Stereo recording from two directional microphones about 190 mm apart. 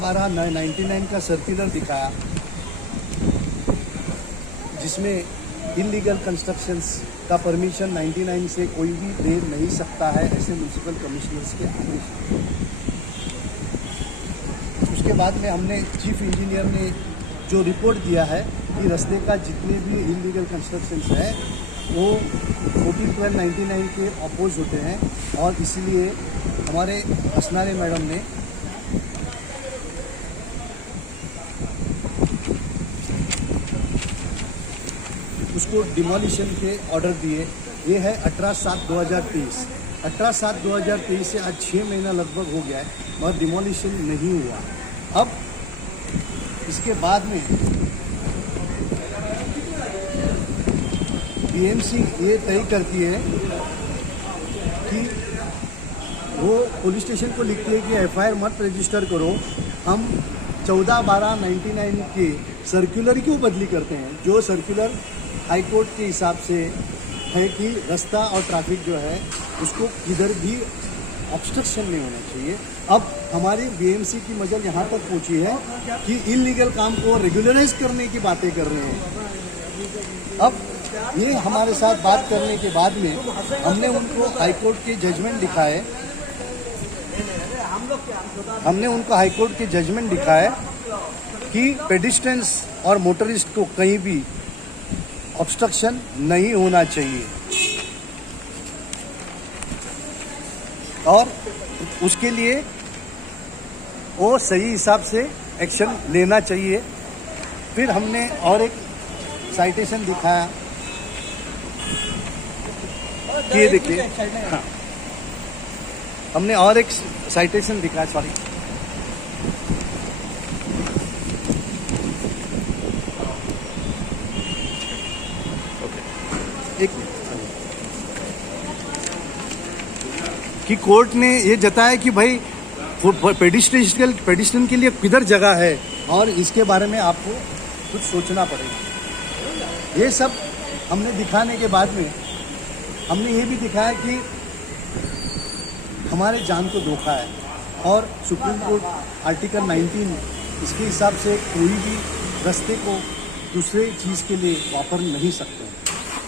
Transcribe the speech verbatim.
हमारा ninety nine का circular दिखाया जिसमें इलीगल कंस्ट्रक्शंस का परमिशन नाइन्टी नाइन से कोई भी दे नहीं सकता है, ऐसे म्यूनसिपल कमिश्नर्स के आदेश। उसके बाद में हमने चीफ इंजीनियर ने जो रिपोर्ट दिया है कि रास्ते का जितने भी इलीगल कंस्ट्रक्शंस हैं वो फोर्टीन ट्वेल्व नाइन्टी नाइन के अपोज होते हैं और इसलिए हमारे हसनानी मैडम ने उसको डिमोलिशन के ऑर्डर दिए। ये है अठारह सात दो हज़ार तेईस। अठारह सात दो हज़ार तेईस से आज छः महीना लगभग हो गया है और डिमोलिशन नहीं हुआ। अब इसके बाद में बीएमसी ये तय करती है कि वो पुलिस स्टेशन को लिखती है कि एफआईआर मत रजिस्टर करो, हम चौदह बारह नाइन्टी नाइन के सर्कुलर क्यों बदली करते हैं। जो सर्कुलर हाई कोर्ट के हिसाब से है कि रास्ता और ट्रैफिक जो है उसको किधर भी ऑब्स्ट्रक्शन नहीं होना चाहिए। अब हमारी बीएमसी की मजल यहाँ तक पहुँची है कि इलीगल काम को रेगुलराइज करने की बातें कर रहे हैं। अब ये हमारे साथ बात करने के बाद में हमने उनको हाई कोर्ट के जजमेंट दिखाए हमने उनको हाई कोर्ट के जजमेंट दिखाए कि पेडिस्ट्रियंस और मोटरिस्ट को कहीं भी ऑब्स्ट्रक्शन नहीं होना चाहिए और उसके लिए वो सही हिसाब से एक्शन लेना चाहिए। फिर हमने और एक साइटेशन दिखाया कि ये देखिए, हाँ हमने और एक साइटेशन दिखाया सॉरी एक कि कोर्ट ने ये जताया कि भाई पेडिस्ट्रियन पेडिस्ट्रियन के लिए किधर जगह है और इसके बारे में आपको कुछ सोचना पड़ेगा। ये सब हमने दिखाने के बाद में हमने ये भी दिखाया कि हमारे जान को धोखा है और सुप्रीम कोर्ट आर्टिकल नाइनटीन इसके हिसाब से कोई भी रास्ते को दूसरे चीज़ के लिए वापर नहीं सकते।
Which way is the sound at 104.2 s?
10° right (ahead or behind).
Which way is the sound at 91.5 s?
15° right (ahead or behind).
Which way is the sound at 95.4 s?
20° right (ahead or behind).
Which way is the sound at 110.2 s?
25° right (ahead or behind).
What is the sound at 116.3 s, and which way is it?
Speech, 5° left (ahead or behind).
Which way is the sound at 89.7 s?
15° right (ahead or behind).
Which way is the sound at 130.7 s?
5° left (ahead or behind).